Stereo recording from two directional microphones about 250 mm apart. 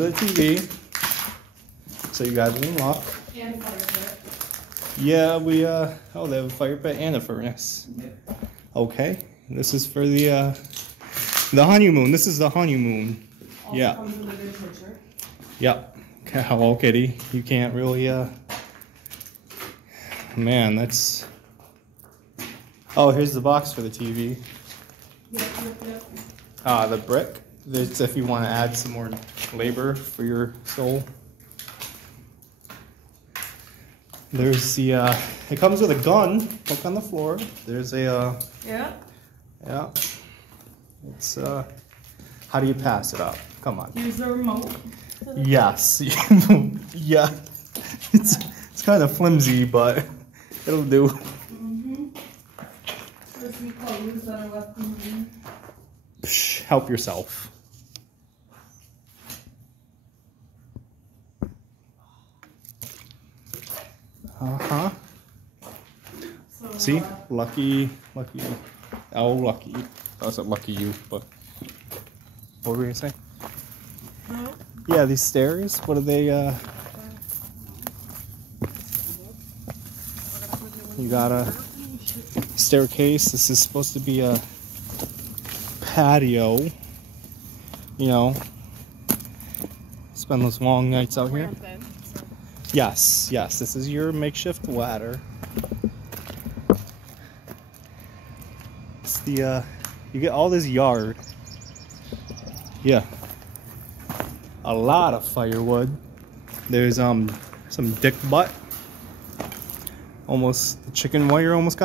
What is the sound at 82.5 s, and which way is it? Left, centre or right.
Speech, right.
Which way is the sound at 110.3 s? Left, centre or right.
Right.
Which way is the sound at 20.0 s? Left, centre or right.
Right.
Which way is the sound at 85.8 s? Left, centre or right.
Centre.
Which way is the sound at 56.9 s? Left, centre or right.
Centre.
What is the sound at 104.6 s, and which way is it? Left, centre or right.
Speech, centre.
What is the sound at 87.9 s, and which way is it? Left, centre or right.
Speech, right.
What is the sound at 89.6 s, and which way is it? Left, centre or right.
Keys jangling, centre.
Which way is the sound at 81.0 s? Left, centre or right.
Centre.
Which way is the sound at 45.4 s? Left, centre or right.
Centre.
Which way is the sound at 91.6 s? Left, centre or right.
Centre.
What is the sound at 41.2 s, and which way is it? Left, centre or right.
Speech, centre.